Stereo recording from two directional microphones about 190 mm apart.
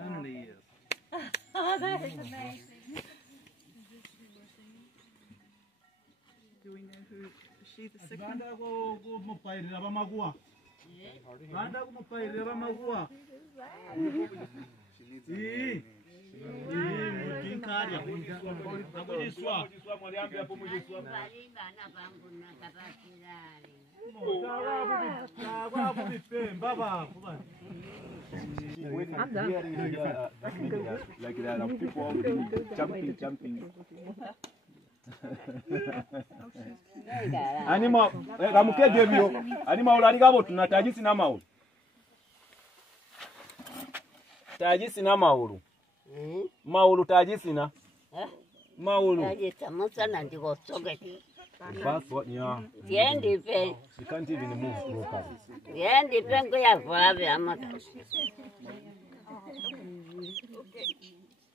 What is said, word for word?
Only is. Oh, that is amazing. Do we know who? Is she the second? Randa go go mo pai raba magua. Randa go mo pai raba magua. Ih. Ih, quem cara? Agora isso só. Sua mulher abre a pomo de sua. I'm done. Like that, of people jumping, jumping. Anima, kamuke game yo. Anima ulani kabo tunataji sina maulu. Taji sina maulu. Maulu taji sina. Maulu. Taji tamusa na ndiko sogeti. That's what yeah. The end depends. You can't even move properly. The end depends go ya for have a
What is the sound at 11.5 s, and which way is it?
A man's voice, 85° left.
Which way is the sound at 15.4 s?
80° left.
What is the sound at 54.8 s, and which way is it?
Speech, 40° right (ahead or behind).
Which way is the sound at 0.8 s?
60° left (ahead or behind).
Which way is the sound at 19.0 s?
55° left (ahead or behind).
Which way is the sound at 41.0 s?
Centre (ahead or behind).